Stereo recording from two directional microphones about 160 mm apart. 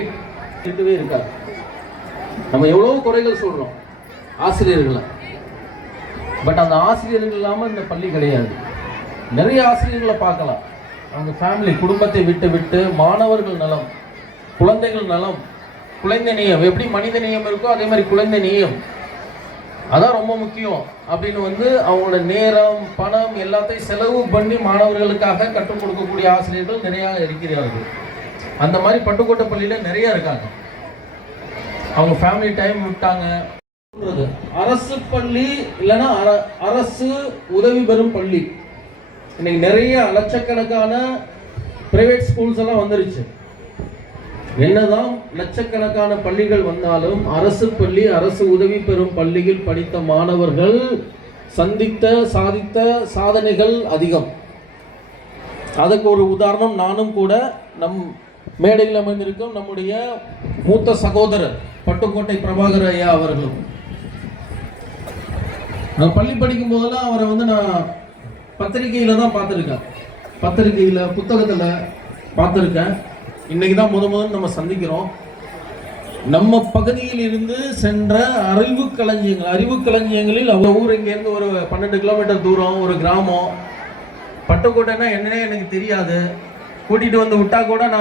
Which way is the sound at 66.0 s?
25° left (ahead or behind).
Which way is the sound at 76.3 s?
35° right (ahead or behind).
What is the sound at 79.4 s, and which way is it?
A man's voice, 30° right (ahead or behind).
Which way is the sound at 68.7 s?
15° left (ahead or behind).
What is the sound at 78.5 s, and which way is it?
A man's voice, 55° right (ahead or behind).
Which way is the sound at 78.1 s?
20° right (ahead or behind).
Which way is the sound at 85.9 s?
20° left (ahead or behind).